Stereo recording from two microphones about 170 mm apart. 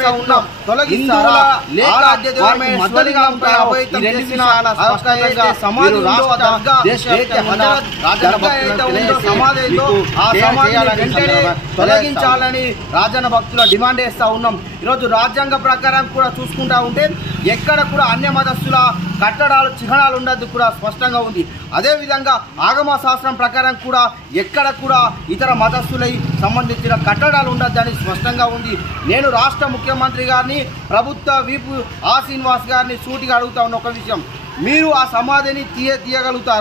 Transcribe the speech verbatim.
తొలగించాలని రాజన్న భక్తుల డిమాండ్ చేస్తా ఉన్నాం. ఈరోజు రాజ్యాంగ ప్రకారం కూడా చూసుకుంటా ఉంటే ఎక్కడ కూడా అన్య మతస్థుల కట్టడాలు చిహ్నాలు ఉండదు కూడా స్పష్టంగా ఉంది. అదేవిధంగా ఆగమ శాస్త్రం ప్రకారం కూడా ఎక్కడ కూడా ఇతర మతస్థులై సంబంధించిన కట్టడాలు ఉండద్దని స్పష్టంగా ఉంది. నేను రాష్ట్ర ముఖ్యమంత్రి గారిని, ప్రభుత్వ వీపు ఆ శ్రీనివాస్ గారిని సూటిగా అడుగుతా ఉన్న ఒక విషయం, మీరు ఆ సమాధిని తీయ తీయగలుగుతారు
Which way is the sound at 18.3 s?
20° left (ahead or behind).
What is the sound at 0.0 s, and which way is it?
A man's voice, 20° left (ahead or behind).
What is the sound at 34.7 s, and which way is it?
A man's voice, 20° left (ahead or behind).